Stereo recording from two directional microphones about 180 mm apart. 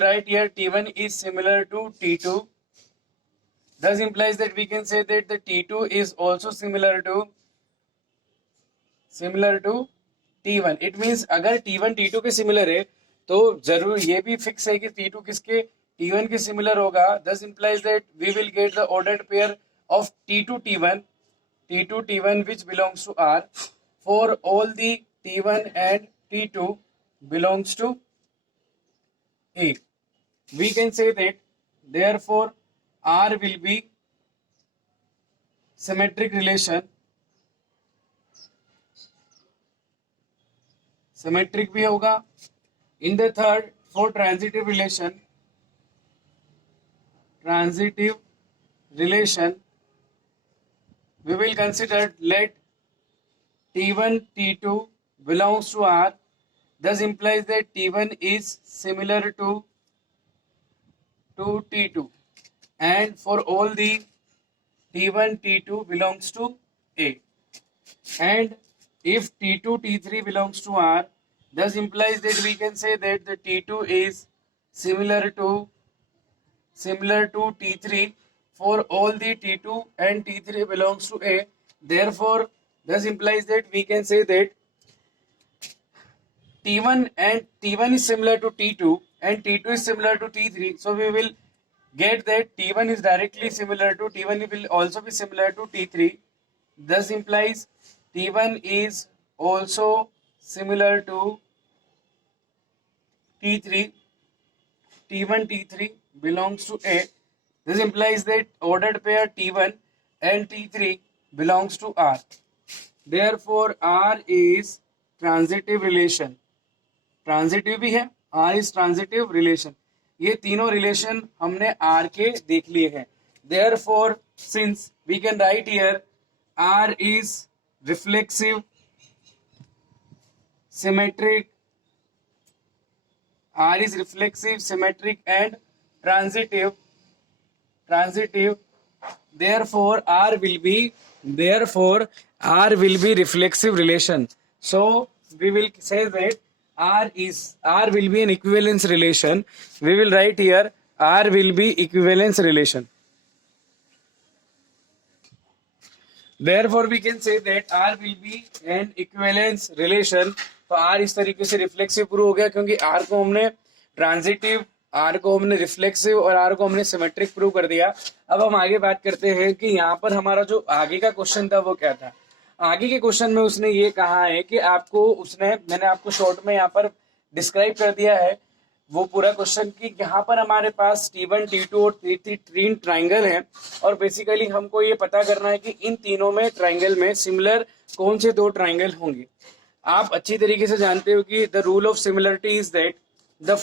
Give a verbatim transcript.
write here T one is similar to T two. Thus implies that we can say that the T two is also similar to similar to T one. It means अगर T one T two के similar है तो जरूर ये भी fix है कि T two किसके T one के similar होगा. Thus implies that we will get the ordered pair of T two T one T two T one which belongs to R for all the T one and T two belongs to A. We can say that therefore R will be symmetric relation. Symmetric भी होगा. In the third, for transitive relation, transitive relation, we will consider let T one T two belongs to R. Thus implies that T one is similar to to T two, and for all the T one T two belongs to A. And if T two T three belongs to R, thus implies that we can say that the T two is similar to similar to T three for all the T two and T three belongs to A. Therefore, thus implies that we can say that T one and T one is similar to T two and T two is similar to T three. So we will get that T one is directly similar to T one will also be similar to T three. Thus implies T one is also similar to T three. T one T three belongs to A. This implies that ordered pair T one and T three belongs to R. Therefore, R is transitive relation. Transitive भी है. R is transitive relation. ये तीनों relation हमने R के देख लिए हैं. Therefore, since we can write here R is reflexive, symmetric, R is reflexive, symmetric and transitive. Transitive. Therefore, R will be therefore R will be reflexive relation. So we will say that R is R will be an equivalence relation. We will write here R will be equivalence relation. Therefore, we can say that R will be an equivalence relation. तो R इस तरीके से reflexive prove हो गया क्योंकि R को हमने transitive, R को हमने reflexive और R को हमने symmetric प्रूव कर दिया. अब हम आगे बात करते हैं कि यहाँ पर हमारा जो आगे का क्वेश्चन था वो क्या था. आगे के क्वेश्चन में उसने ये कहा है कि आपको उसने मैंने आपको शॉर्ट में यहाँ पर डिस्क्राइब कर दिया है वो पूरा क्वेश्चन कि यहाँ पर हमारे पास T one T two और T three तीन ट्राइंगल हैं और बेसिकली हमको ये पता करना है कि इन तीनों में ट्राइंगल में सिमिलर कौन से दो ट्राइंगल होंगे. आप अच्छी तरीके से जानते हो कि the rule of similarity is that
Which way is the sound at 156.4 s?
15° right (ahead or behind).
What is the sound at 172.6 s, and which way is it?
A man's voice, 25° right (ahead or behind).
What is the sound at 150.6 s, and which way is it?
A man's voice, 15° right (ahead or behind).